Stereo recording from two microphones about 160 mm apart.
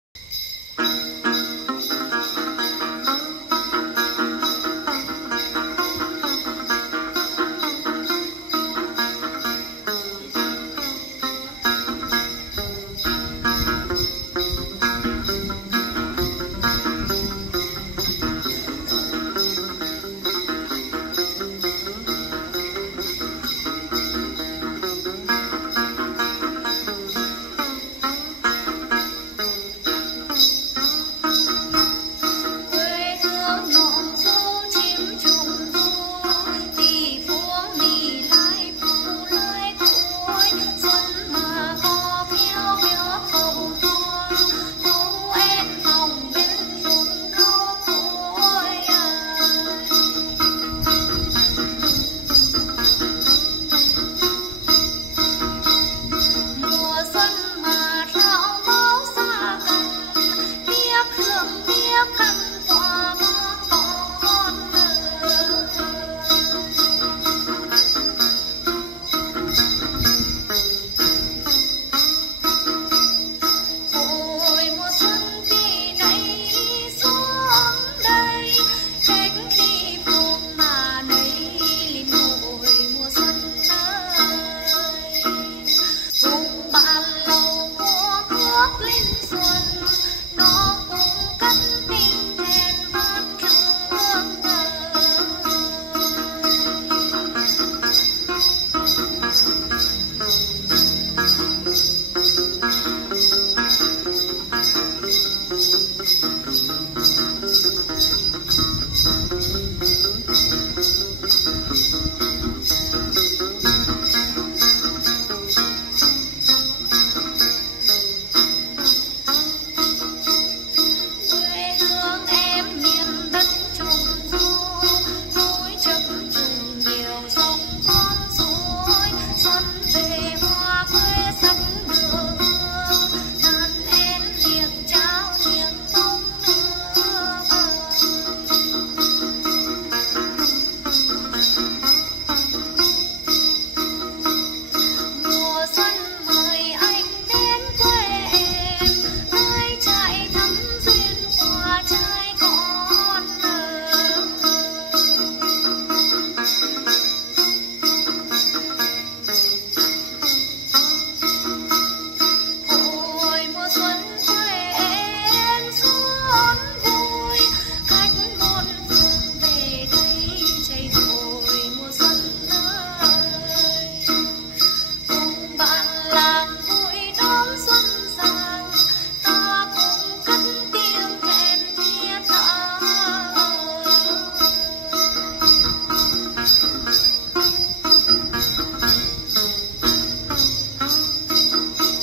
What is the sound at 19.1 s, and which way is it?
Jingle bell, 20° right (ahead or behind).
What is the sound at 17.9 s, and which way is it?
Music, 20° right (ahead or behind).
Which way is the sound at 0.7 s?
20° right (ahead or behind).